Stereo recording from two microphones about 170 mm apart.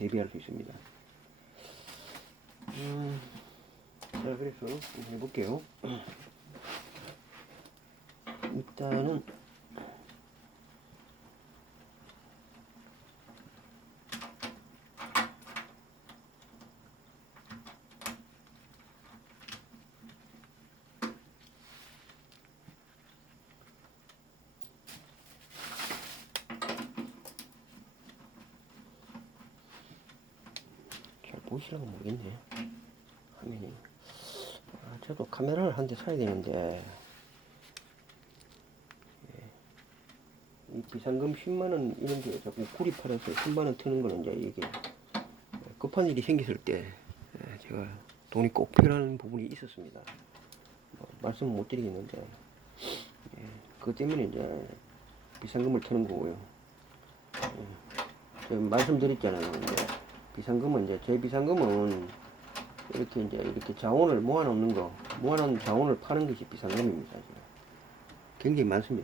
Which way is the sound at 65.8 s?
30° right (ahead or behind).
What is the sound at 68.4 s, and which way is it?
Speech, 50° right (ahead or behind).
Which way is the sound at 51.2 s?
35° right (ahead or behind).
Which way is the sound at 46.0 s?
40° right (ahead or behind).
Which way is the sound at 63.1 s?
30° right (ahead or behind).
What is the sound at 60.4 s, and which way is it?
Speech, 25° right (ahead or behind).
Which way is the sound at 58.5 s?
25° right (ahead or behind).